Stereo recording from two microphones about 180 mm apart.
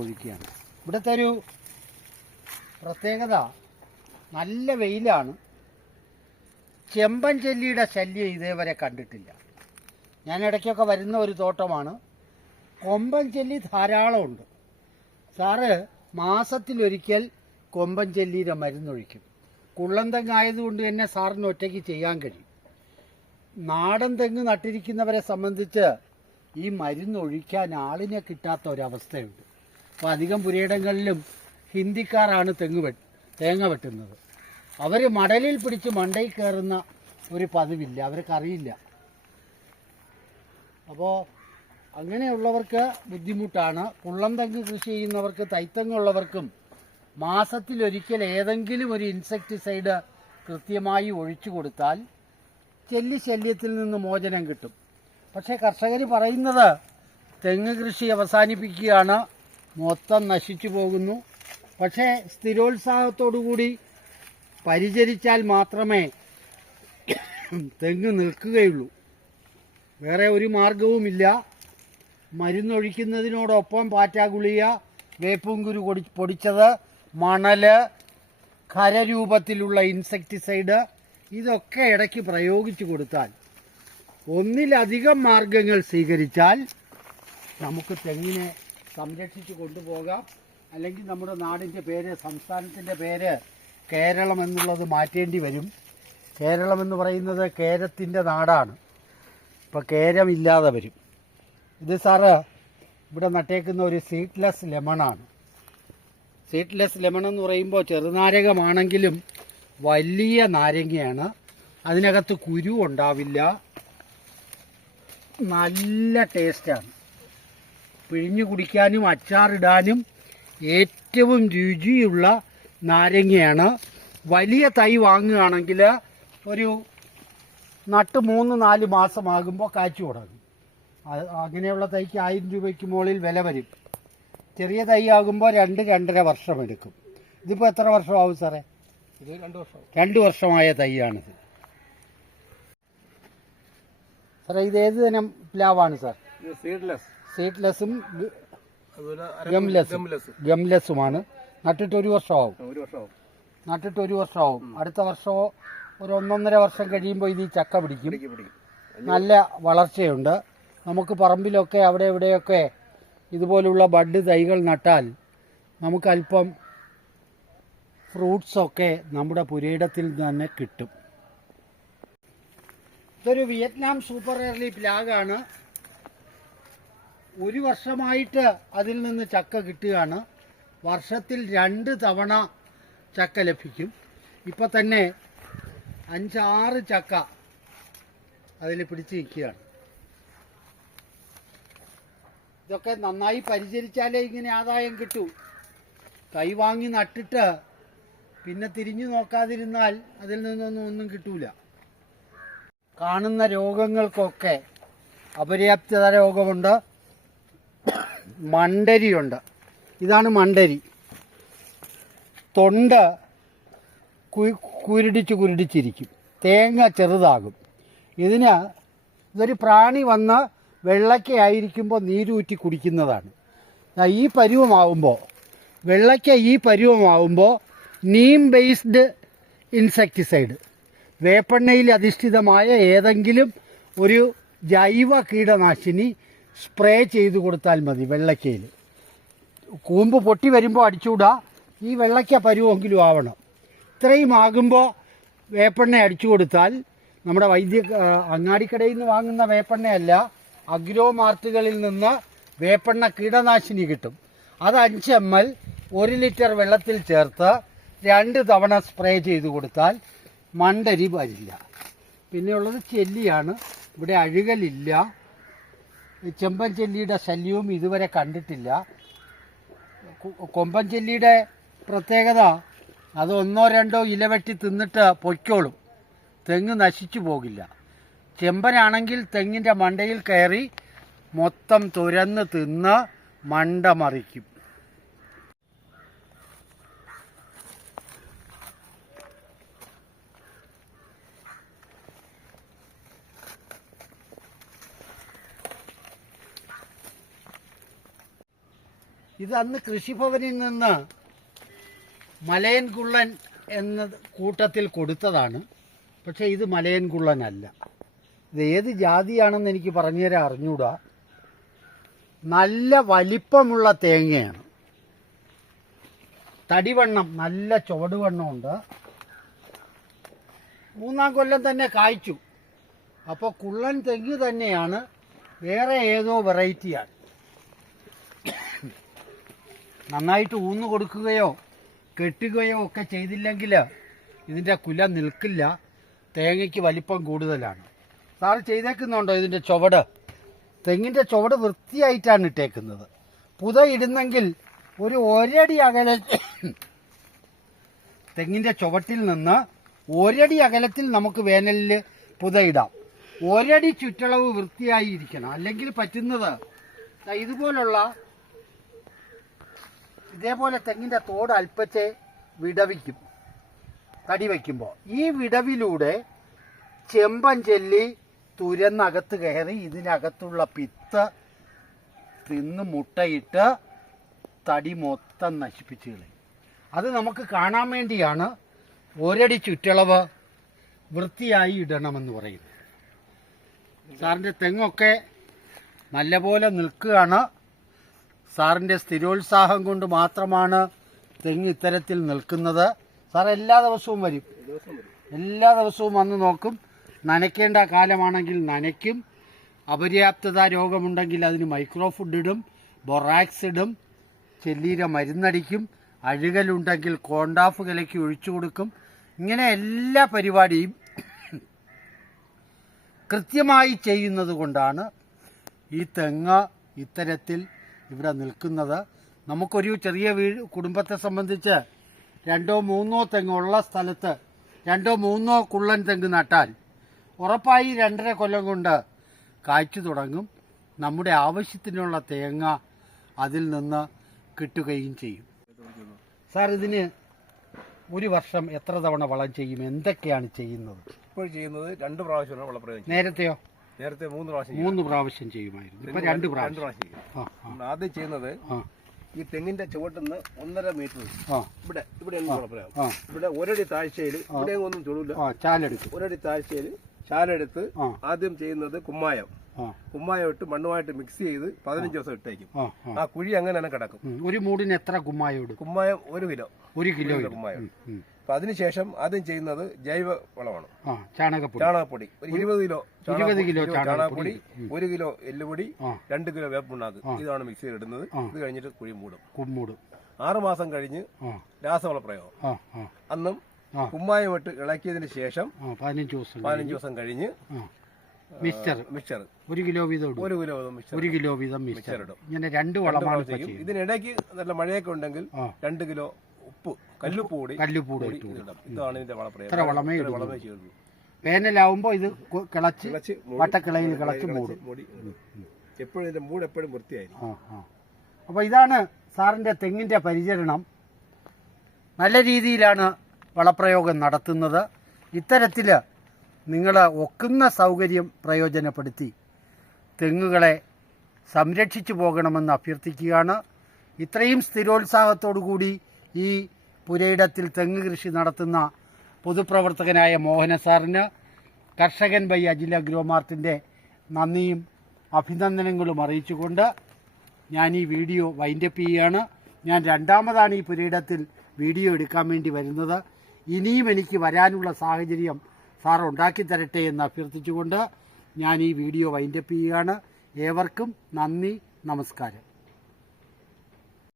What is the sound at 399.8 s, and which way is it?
A man's voice, 65° left (ahead or behind).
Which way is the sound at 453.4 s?
10° right (ahead or behind).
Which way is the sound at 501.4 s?
90° left.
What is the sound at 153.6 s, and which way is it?
Speech, 20° right (ahead or behind).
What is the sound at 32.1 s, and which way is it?
A man's voice, 35° right (ahead or behind).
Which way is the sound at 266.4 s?
35° right (ahead or behind).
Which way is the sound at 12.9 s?
30° right (ahead or behind).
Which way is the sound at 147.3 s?
25° right (ahead or behind).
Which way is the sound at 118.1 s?
65° left (ahead or behind).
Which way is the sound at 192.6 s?
50° left (ahead or behind).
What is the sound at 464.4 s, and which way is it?
Speech, 90° left.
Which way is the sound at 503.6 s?
20° left (ahead or behind).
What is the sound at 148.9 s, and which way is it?
Speech, centre (ahead or behind).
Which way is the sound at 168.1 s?
25° right (ahead or behind).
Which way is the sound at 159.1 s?
25° right (ahead or behind).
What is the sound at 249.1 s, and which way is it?
Speech, 35° right (ahead or behind).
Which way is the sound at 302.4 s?
60° left (ahead or behind).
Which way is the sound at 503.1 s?
40° right (ahead or behind).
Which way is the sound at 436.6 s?
55° left (ahead or behind).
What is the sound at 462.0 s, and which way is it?
Speech, 15° right (ahead or behind).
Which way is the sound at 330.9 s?
5° left (ahead or behind).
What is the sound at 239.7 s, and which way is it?
Speech, 30° right (ahead or behind).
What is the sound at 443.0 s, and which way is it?
Speech, 75° left (ahead or behind).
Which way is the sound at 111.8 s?
85° left.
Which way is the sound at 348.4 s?
55° left (ahead or behind).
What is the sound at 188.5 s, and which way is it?
Speech, 75° left (ahead or behind).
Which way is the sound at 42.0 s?
50° right (ahead or behind).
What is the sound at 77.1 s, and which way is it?
Speech, 10° right (ahead or behind).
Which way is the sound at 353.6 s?
60° left (ahead or behind).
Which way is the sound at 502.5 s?
25° left (ahead or behind).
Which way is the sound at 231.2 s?
50° right (ahead or behind).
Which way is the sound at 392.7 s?
20° right (ahead or behind).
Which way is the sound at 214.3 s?
35° right (ahead or behind).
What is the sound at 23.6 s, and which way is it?
A man's voice, 30° right (ahead or behind).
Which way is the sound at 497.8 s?
90° left.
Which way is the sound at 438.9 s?
80° left.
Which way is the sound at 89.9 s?
70° left (ahead or behind).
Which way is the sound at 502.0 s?
40° left (ahead or behind).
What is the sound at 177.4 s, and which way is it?
Speech, 65° left (ahead or behind).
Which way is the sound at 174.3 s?
55° left (ahead or behind).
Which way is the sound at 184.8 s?
70° left (ahead or behind).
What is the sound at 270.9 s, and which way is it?
Speech, 45° right (ahead or behind).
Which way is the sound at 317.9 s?
20° right (ahead or behind).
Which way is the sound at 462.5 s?
55° left (ahead or behind).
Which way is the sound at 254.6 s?
40° right (ahead or behind).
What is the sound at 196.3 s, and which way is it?
A man's voice, 50° left (ahead or behind).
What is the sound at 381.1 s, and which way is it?
A man's voice, 80° left.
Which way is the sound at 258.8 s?
15° left (ahead or behind).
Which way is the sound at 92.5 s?
30° left (ahead or behind).